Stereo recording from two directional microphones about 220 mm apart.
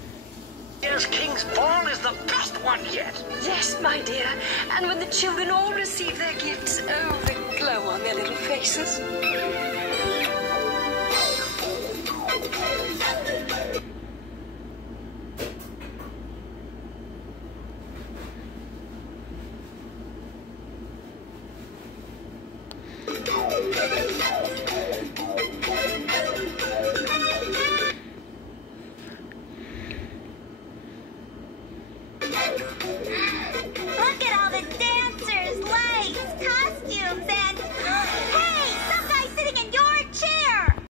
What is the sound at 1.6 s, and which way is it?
Speech, 60° right (ahead or behind).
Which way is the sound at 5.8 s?
50° right (ahead or behind).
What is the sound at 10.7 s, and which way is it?
Music, 55° right (ahead or behind).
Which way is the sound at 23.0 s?
55° right (ahead or behind).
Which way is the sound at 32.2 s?
55° right (ahead or behind).